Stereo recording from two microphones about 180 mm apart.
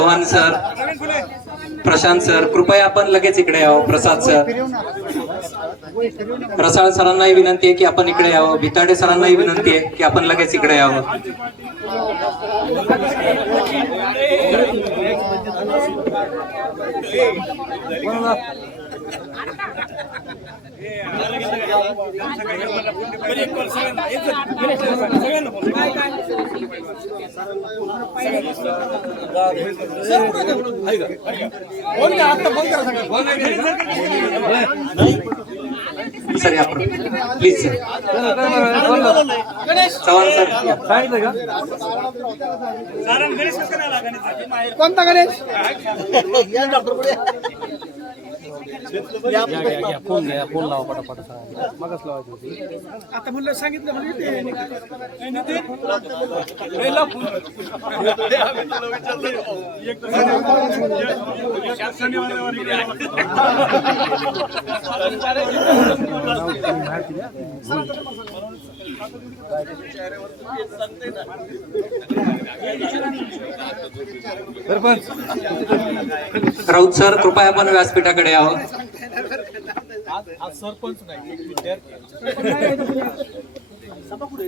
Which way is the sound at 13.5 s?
30° right (ahead or behind).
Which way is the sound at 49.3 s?
10° right (ahead or behind).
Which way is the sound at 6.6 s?
30° left (ahead or behind).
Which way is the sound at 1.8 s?
65° left (ahead or behind).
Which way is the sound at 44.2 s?
55° right (ahead or behind).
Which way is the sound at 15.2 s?
40° right (ahead or behind).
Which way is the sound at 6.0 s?
55° right (ahead or behind).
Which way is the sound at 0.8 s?
45° left (ahead or behind).